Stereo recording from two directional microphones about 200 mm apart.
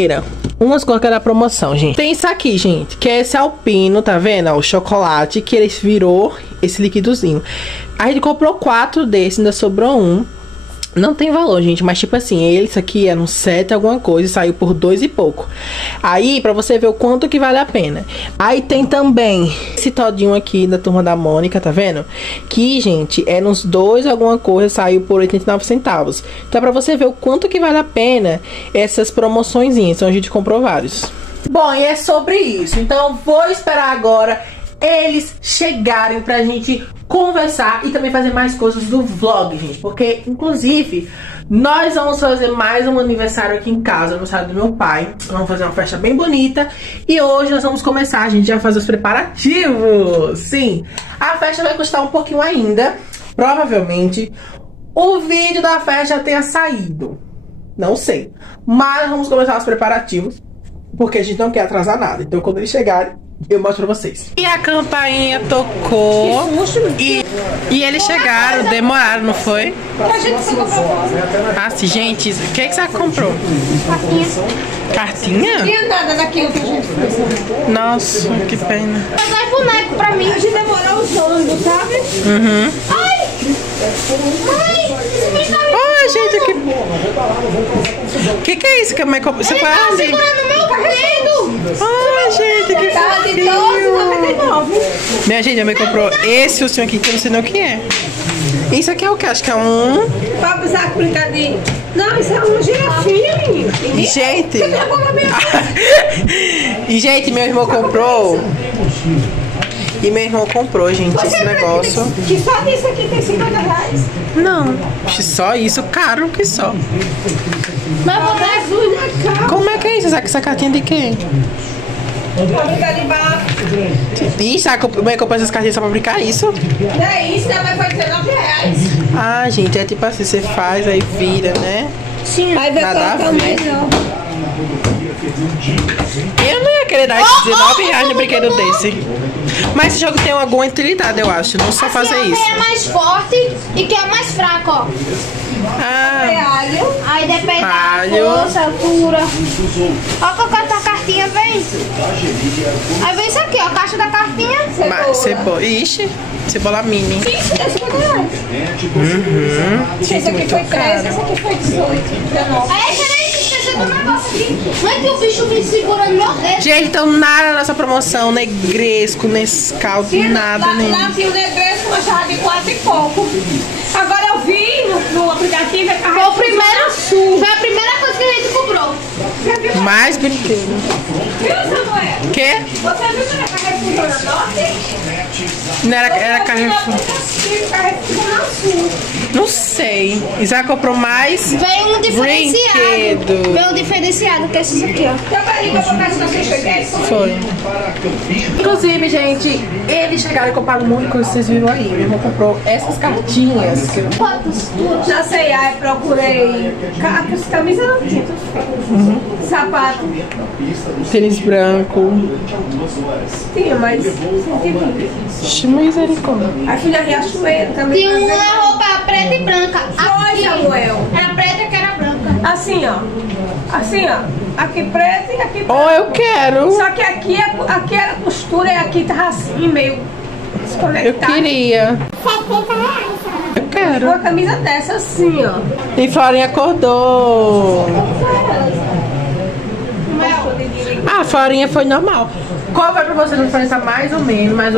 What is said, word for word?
Umas cores que é da promoção, gente. Tem isso aqui, gente, que é esse alpino, tá vendo? O chocolate, que ele virou esse liquidozinho. A gente comprou quatro desses, ainda sobrou um. Não tem valor, gente, mas tipo assim, esse aqui era um sete alguma coisa e saiu por dois e pouco. Aí, pra você ver o quanto que vale a pena. Aí tem também esse todinho aqui da Turma da Mônica, tá vendo? Que, gente, era uns dois alguma coisa, saiu por oitenta e nove centavos. Então é pra você ver o quanto que vale a pena essas promoçõezinhas. Então a gente comprou vários. Bom, e é sobre isso. Então vou esperar agora eles chegarem pra gente conversar e também fazer mais coisas do vlog, gente. Porque, inclusive, nós vamos fazer mais um aniversário aqui em casa, aniversário do meu pai. Vamos fazer uma festa bem bonita. E hoje nós vamos começar, a gente já fazer os preparativos. Sim, a festa vai custar um pouquinho ainda. Provavelmente o vídeo da festa já tenha saído. Não sei. Mas vamos começar os preparativos, porque a gente não quer atrasar nada. Então quando eles chegarem, eu mostro pra vocês. E a campainha tocou. E, e eles chegaram, demoraram, não foi? Ah, sim, gente. O que, que você comprou? Cartinha. Cartinha? Não tinha nada daquilo que a gente fez. Nossa, que pena. Vai boneco pra mim. A gente demorou usando, sabe? Uhum. Ai! Mãe! Ai, gente, que... O que, que é isso? Que é... Você ele tá onde? Segurando meu brinquedo! Ai, gente, que frio! De doze reais e noventa e nove centavos. Minha gente, a mãe comprou esse ursinho aqui que eu não sei nem o que é. Isso aqui é o que? Acho que é um... Pra usar brincar de... Não, isso é uma girafinha, menina. Gente... E, gente, meu irmão comprou... E meu irmão comprou, gente, você esse negócio. Que só disso aqui tem cinquenta reais? Não, só isso, caro que só. Mas vou dar azul na cara. Como é que é isso? Essa cartinha de quê? Pra brincar de barco. Ih, sabe como é que eu comprei essas cartinhas só pra brincar isso? Não é isso, ela vai fazer dezenove reais. Ah, gente, é tipo assim, você faz, aí vira, né? Sim, aí vai colocar o melhor. Eu não ia querer dar esses dezenove reais no brinquedo desse. Mas esse jogo tem alguma utilidade, eu acho. Não só assim, fazer isso. Quem é mais forte e quem é mais fraco, ó. Ah. Alho. Aí depende alho. Da força, altura. Ó, colocar tua cartinha, vem. Aí vem isso aqui, ó. Caixa da cartinha. Cebola. Cebola. Ixi, cebola mini. Sim, cinquenta reais. Uhum. Esse aqui foi treze, esse aqui foi dezoito. dezenove. Aí, peraí. Não é que o bicho me segura no meu dedo. Gente, então nada nessa promoção, negresco, Nescau, nada lá, nem. Lá tinha o negresco, mas tava de quatro e pouco. Agora eu vi no, no aplicativo. Foi o primeiro sul. Foi a primeira coisa que a gente comprou. Mais brinquedo. Viu, Samuel? Quê? Você viu que era Carrefour na Norte? Não era, era Carrefour. Carrefour na Sul. Não sei. Isaac comprou mais. Veio um diferenciado. Brinquedo. Veio um diferenciado, que é esse aqui, ó. Foi. Inclusive, gente, eles chegaram e compraram um monte de coisa que vocês viram aí. Meu irmão comprou essas cartinhas. Já sei, aí procurei camisa não tinha. Uhum. Sapato. Tênis branco. Tinha, mas misericórdia. A filha Riachuelo também. Tinha uma roupa preta e branca. Foi, Samuel. Era preta que era branca. Assim, ó. Assim, ó. Aqui preto e aqui branco. Oh, eu quero. Só que aqui, aqui era costura e aqui tava assim, meio desconectado. Eu queria. setenta reais. Eu quero. Uma camisa dessa assim, ó. E Florinha acordou. Ah, a Florinha foi normal. Qual vai pra você não diferença mais ou menos, mais ou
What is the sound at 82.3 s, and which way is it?
A woman's voice, 25° right (ahead or behind).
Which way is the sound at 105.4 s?
10° right (ahead or behind).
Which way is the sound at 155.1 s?
15° right (ahead or behind).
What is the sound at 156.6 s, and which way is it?
Speech, 15° right (ahead or behind).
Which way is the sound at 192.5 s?
50° right (ahead or behind).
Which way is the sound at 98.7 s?
10° right (ahead or behind).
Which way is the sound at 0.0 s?
Centre (ahead or behind).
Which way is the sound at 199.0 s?
15° right (ahead or behind).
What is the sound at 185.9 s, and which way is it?
Speech, 5° right (ahead or behind).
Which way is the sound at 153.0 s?
20° right (ahead or behind).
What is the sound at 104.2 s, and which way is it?
A woman's voice, centre (ahead or behind).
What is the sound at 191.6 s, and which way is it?
A woman's voice, 30° right (ahead or behind).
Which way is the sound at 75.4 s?
25° right (ahead or behind).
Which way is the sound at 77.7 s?
20° right (ahead or behind).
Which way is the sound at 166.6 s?
15° right (ahead or behind).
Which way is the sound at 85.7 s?
15° right (ahead or behind).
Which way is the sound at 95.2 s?
10° right (ahead or behind).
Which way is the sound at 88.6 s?
10° right (ahead or behind).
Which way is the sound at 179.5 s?
15° right (ahead or behind).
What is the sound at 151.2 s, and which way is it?
Speech, 15° right (ahead or behind).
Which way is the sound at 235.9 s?
5° right (ahead or behind).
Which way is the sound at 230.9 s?
Centre (ahead or behind).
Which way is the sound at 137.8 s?
Centre (ahead or behind).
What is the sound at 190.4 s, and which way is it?
A woman's voice, 15° right (ahead or behind).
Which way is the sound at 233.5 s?
Centre (ahead or behind).